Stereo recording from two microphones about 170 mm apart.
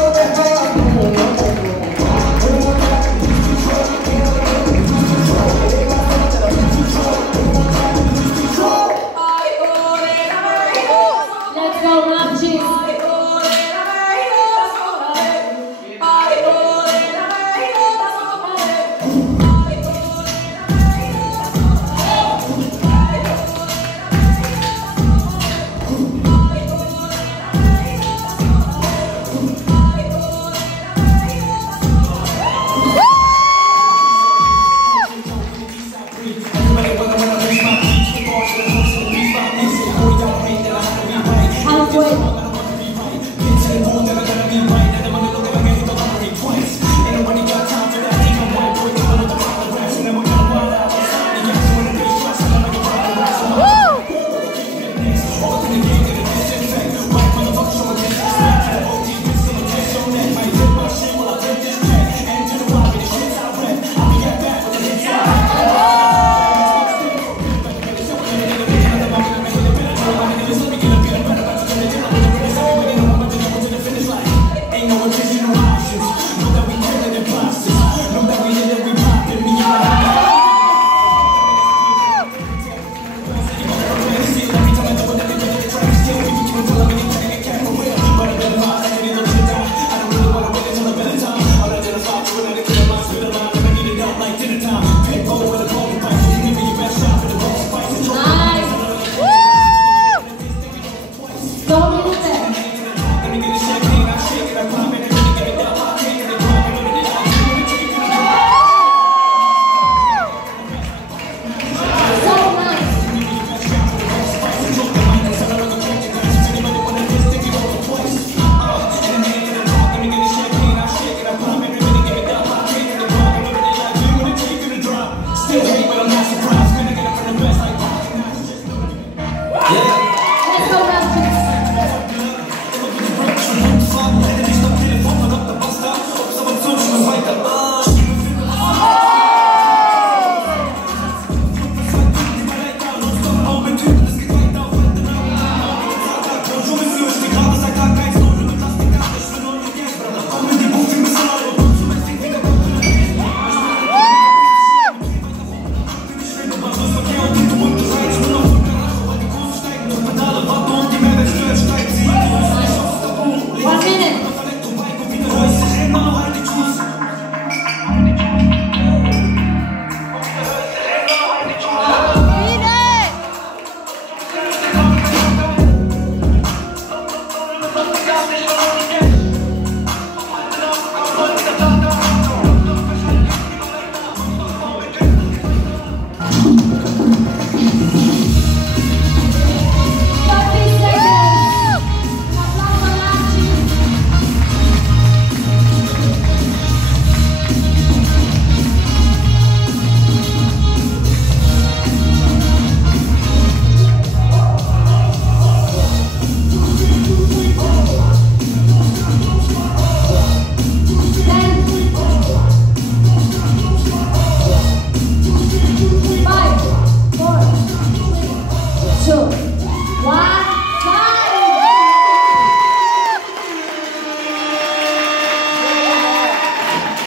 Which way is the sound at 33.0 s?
30° left (ahead or behind).